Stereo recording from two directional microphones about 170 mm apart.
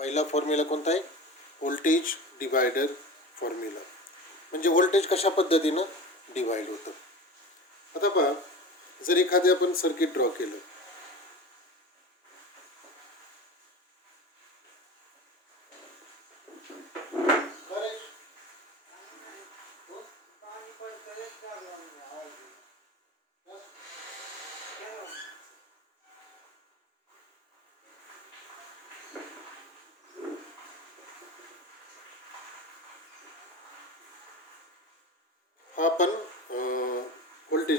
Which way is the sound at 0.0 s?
40° left (ahead or behind).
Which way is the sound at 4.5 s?
50° left (ahead or behind).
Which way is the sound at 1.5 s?
50° left (ahead or behind).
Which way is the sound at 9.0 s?
55° left (ahead or behind).